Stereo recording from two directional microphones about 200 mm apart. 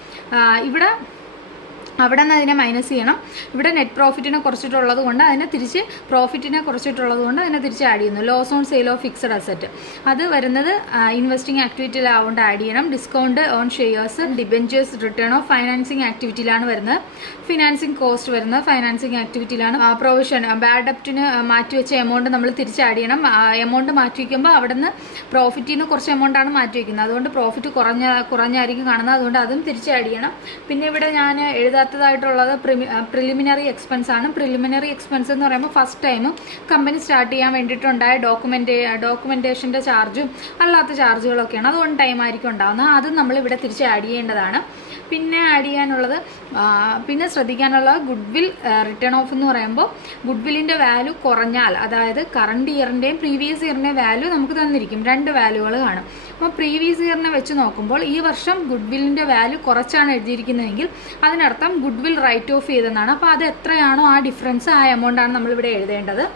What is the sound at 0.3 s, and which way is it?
A woman's voice, 50° left (ahead or behind).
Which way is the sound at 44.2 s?
50° left (ahead or behind).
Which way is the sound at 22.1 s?
50° left (ahead or behind).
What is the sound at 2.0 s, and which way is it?
A woman's voice, 50° left (ahead or behind).